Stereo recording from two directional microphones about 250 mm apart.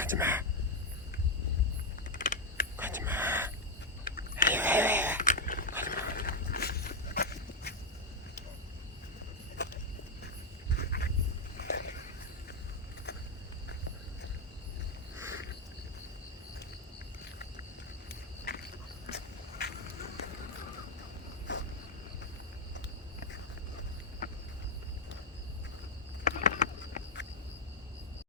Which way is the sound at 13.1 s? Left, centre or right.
Left.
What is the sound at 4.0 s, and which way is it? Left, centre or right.
Vehicle, left.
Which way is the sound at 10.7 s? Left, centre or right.
Left.